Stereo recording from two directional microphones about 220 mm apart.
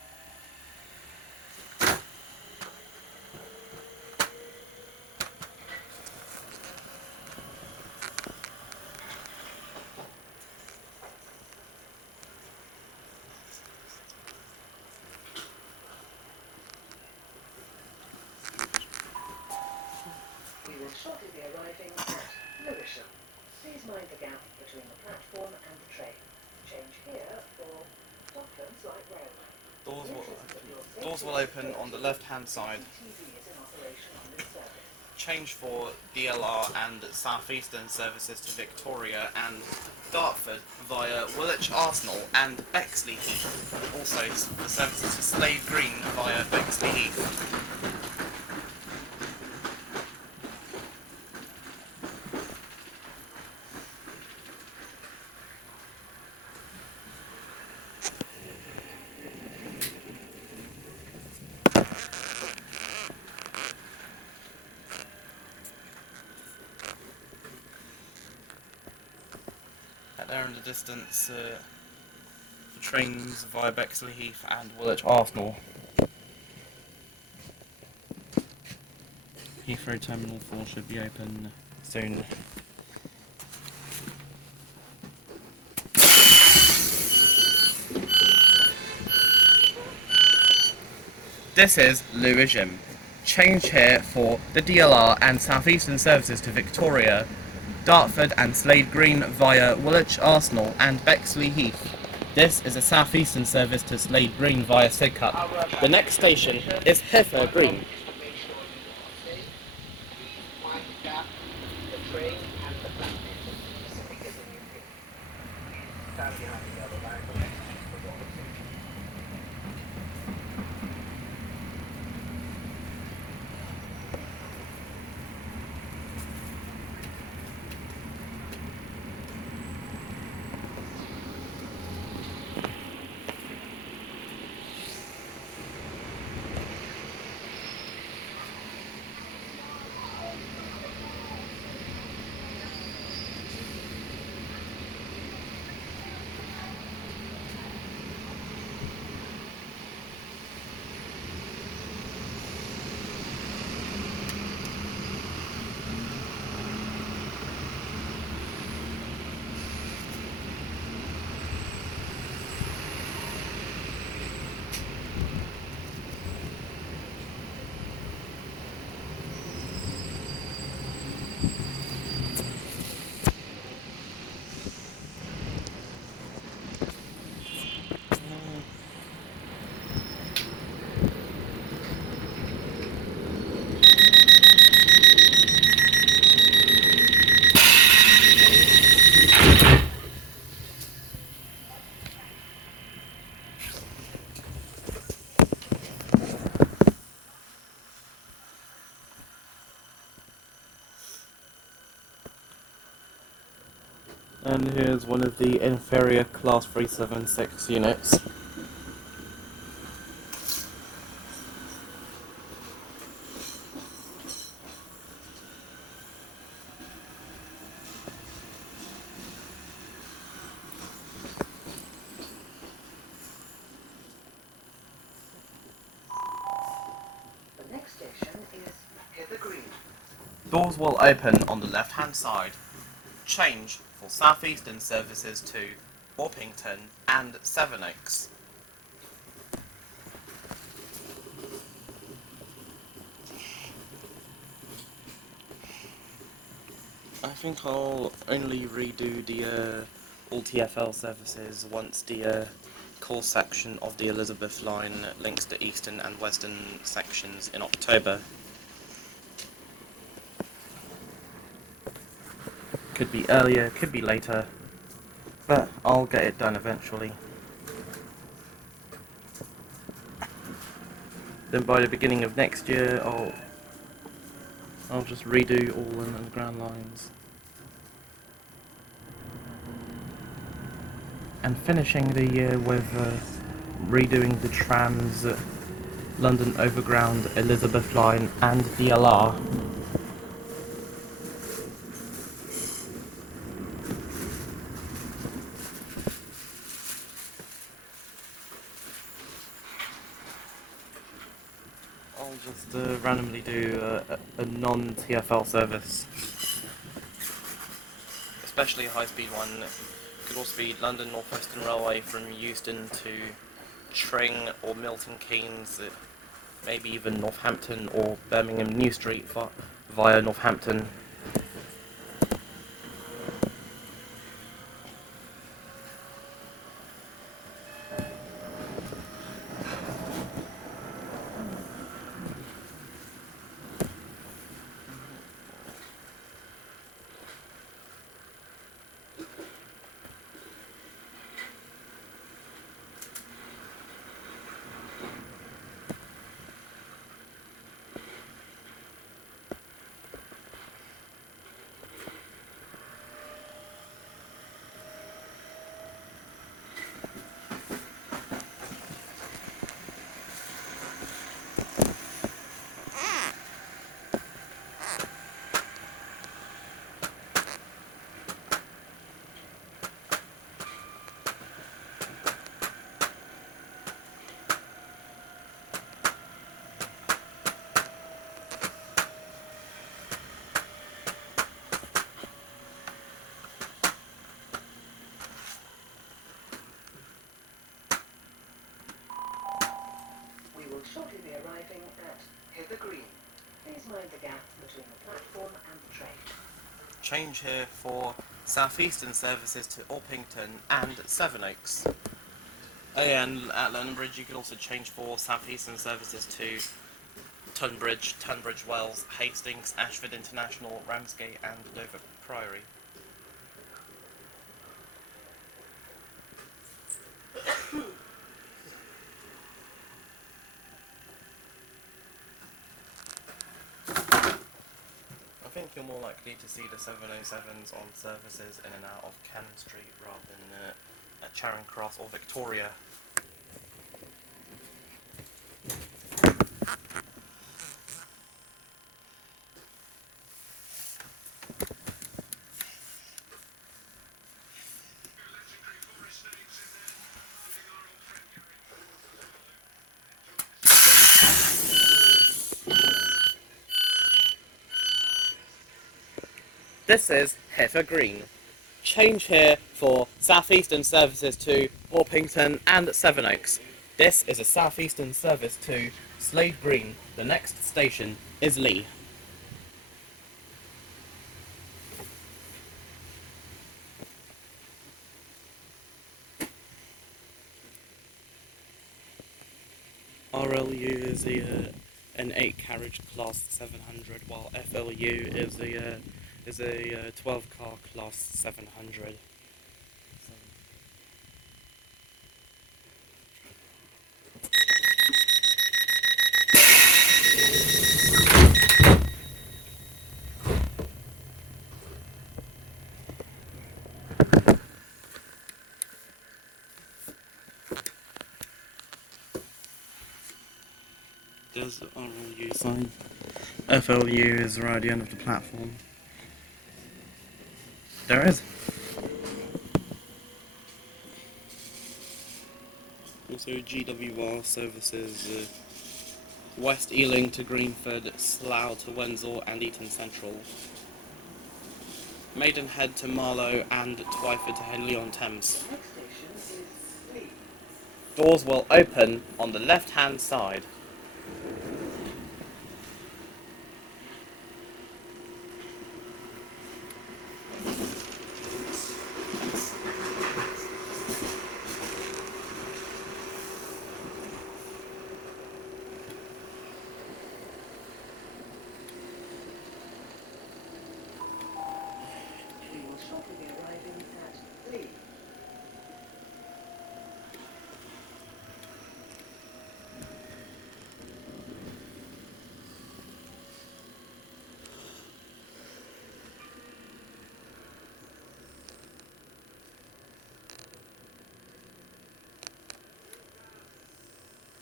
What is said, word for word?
Shortly be arriving at Lewisham. Please mind the gap between the platform and the train. Change here for Docklands Light Railway. Doors will open. Doors will open on the left-hand side. Change for D L R and Southeastern services to Victoria and Dartford via Woolwich Arsenal and Bexley Heath. Also the services to Slade Green via Bexley Heath. There in the distance uh, for trains via Bexley Heath and Woolwich Arsenal. Heathrow Terminal four should be open soon. This is Lewisham. Change here for the D L R and Southeastern services to Victoria, Dartford and Slade Green via Woolwich Arsenal and Bexley Heath. This is a Southeastern service to Slade Green via Sidcup. The next station is Hither Green. And here's one of the inferior Class three seventy-six units. The next station is Heather Green. Doors will open on the left-hand side. Change for Southeastern services to Orpington and Sevenoaks. I think I'll only redo the uh, all T F L services once the uh, core section of the Elizabeth line links the eastern and western sections in October. Could be earlier, could be later, but I'll get it done eventually. Then by the beginning of next year, I'll I'll just redo all the underground lines. And finishing the year with uh, redoing the trams, uh, London Overground, Elizabeth line, and D L R. I'll just uh, randomly do a, a non-T F L service. Especially a high-speed one. It could also be London North Western Railway from Euston to Tring or Milton Keynes, maybe even Northampton or Birmingham New Street via Northampton. Will shortly be arriving at Hither Green. Please mind the gap between the platform and the train. Change here for southeastern services to Orpington and Sevenoaks. Oh yeah, and at London Bridge you could also change for southeastern services to Tunbridge, Tunbridge Wells, Hastings, Ashford International, Ramsgate and Dover Priory. I think you're more likely to see the seven oh sevens on services in and out of Cannon Street rather than uh, at Charing Cross or Victoria. This is Hither Green. Change here for southeastern services to Orpington and Sevenoaks. This is a southeastern service to Slade Green. The next station is Lee. R L U is the, uh, an eight carriage class seven hundred, while F L U is the uh, is a uh, twelve car class seven hundred. There's the R L U sign. F L U is right at the end of the platform. There is. Also G W R services uh, West Ealing to Greenford, Slough to Wenzel and Eton Central. Maidenhead to Marlow and Twyford to Henley-on-Thames. Doors will open on the left-hand side.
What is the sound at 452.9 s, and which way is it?
Alarm clock, 10° right (ahead or behind).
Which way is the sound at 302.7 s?
5° left (ahead or behind).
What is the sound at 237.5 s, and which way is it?
Speech, 5° left (ahead or behind).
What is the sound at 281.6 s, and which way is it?
Speech, 5° left (ahead or behind).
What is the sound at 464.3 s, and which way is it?
Speech, 35° left (ahead or behind).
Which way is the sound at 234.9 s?
5° left (ahead or behind).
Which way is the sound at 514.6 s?
10° left (ahead or behind).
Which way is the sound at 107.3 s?
15° left (ahead or behind).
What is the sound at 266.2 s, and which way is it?
Speech, 10° left (ahead or behind).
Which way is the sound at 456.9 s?
5° left (ahead or behind).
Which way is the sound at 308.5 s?
15° left (ahead or behind).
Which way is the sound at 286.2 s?
15° right (ahead or behind).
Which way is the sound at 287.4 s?
15° right (ahead or behind).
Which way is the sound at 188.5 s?
15° right (ahead or behind).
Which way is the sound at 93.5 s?
10° left (ahead or behind).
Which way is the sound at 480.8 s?
5° left (ahead or behind).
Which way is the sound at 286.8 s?
5° right (ahead or behind).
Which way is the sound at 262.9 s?
20° left (ahead or behind).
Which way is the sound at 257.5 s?
20° right (ahead or behind).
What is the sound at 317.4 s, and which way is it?
Speech, 10° left (ahead or behind).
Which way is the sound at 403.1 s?
5° left (ahead or behind).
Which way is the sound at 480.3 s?
15° left (ahead or behind).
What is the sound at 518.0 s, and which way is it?
Speech, 5° left (ahead or behind).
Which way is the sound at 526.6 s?
25° left (ahead or behind).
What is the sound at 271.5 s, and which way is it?
Speech, centre (ahead or behind).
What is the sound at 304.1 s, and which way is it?
Speech, centre (ahead or behind).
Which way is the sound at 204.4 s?
Centre (ahead or behind).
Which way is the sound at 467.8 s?
30° left (ahead or behind).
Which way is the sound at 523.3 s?
35° left (ahead or behind).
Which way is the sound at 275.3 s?
Centre (ahead or behind).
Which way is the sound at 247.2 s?
25° right (ahead or behind).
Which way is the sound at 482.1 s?
20° left (ahead or behind).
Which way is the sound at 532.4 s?
25° left (ahead or behind).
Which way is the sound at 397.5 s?
10° left (ahead or behind).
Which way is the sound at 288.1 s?
10° left (ahead or behind).